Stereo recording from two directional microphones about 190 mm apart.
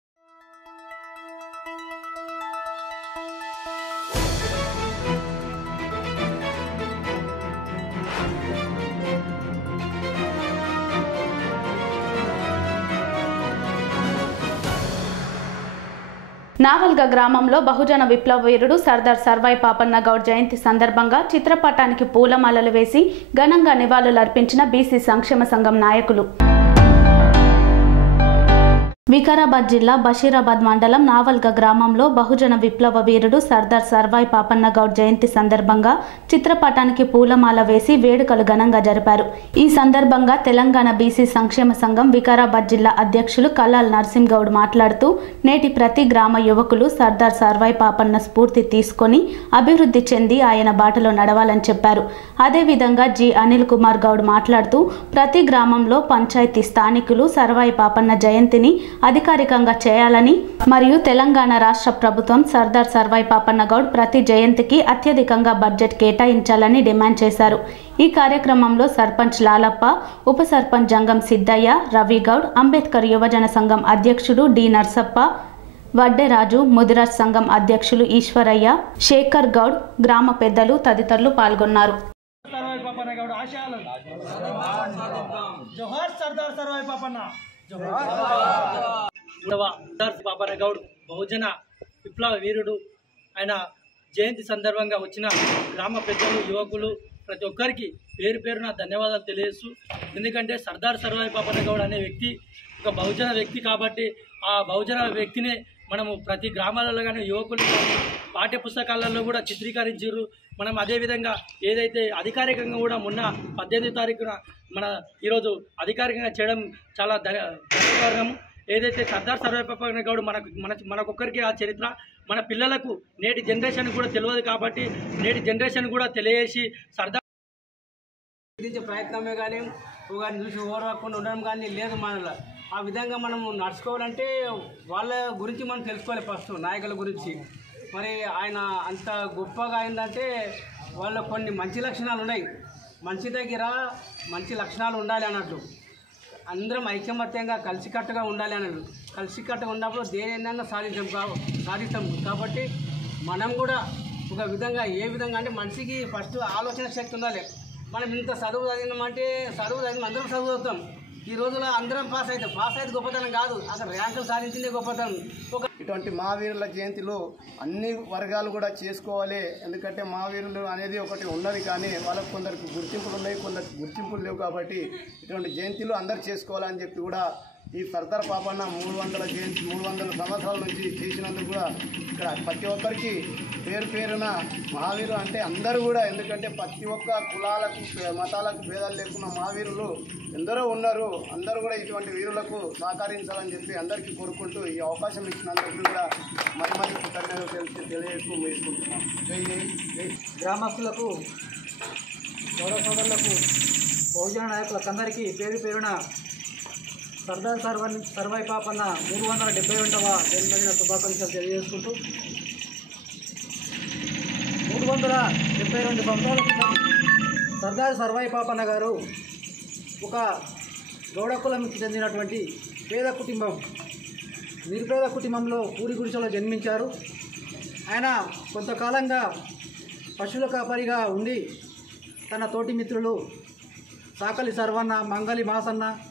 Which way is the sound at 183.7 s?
10° right (ahead or behind).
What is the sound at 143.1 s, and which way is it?
A man's voice, 5° left (ahead or behind).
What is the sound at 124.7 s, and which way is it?
A man's voice, 40° left (ahead or behind).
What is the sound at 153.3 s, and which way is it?
A man's voice, centre (ahead or behind).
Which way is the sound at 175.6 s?
10° right (ahead or behind).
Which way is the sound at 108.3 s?
Centre (ahead or behind).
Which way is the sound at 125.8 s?
5° left (ahead or behind).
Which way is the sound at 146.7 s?
5° left (ahead or behind).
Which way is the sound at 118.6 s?
10° left (ahead or behind).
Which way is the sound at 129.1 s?
5° left (ahead or behind).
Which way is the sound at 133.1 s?
10° left (ahead or behind).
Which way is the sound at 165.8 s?
10° right (ahead or behind).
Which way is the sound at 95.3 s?
45° left (ahead or behind).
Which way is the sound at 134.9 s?
10° left (ahead or behind).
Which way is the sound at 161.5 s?
25° left (ahead or behind).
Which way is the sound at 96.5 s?
Centre (ahead or behind).